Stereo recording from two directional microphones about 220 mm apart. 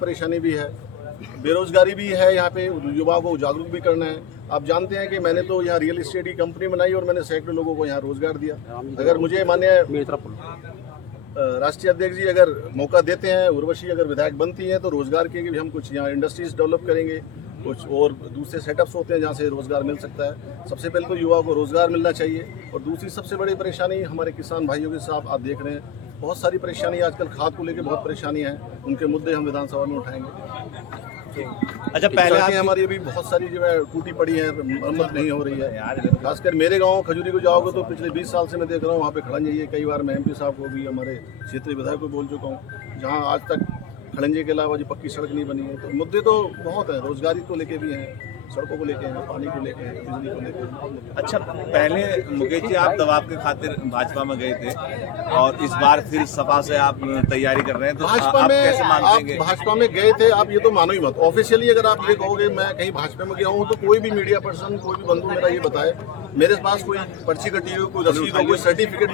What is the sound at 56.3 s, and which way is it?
A man's voice, 30° left (ahead or behind).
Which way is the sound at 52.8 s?
40° left (ahead or behind).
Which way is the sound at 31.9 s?
40° left (ahead or behind).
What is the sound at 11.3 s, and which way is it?
Speech, 40° left (ahead or behind).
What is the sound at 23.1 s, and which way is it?
A man's voice, 35° left (ahead or behind).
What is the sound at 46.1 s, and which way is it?
A man's voice, 35° left (ahead or behind).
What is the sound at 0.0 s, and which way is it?
Speech, 40° left (ahead or behind).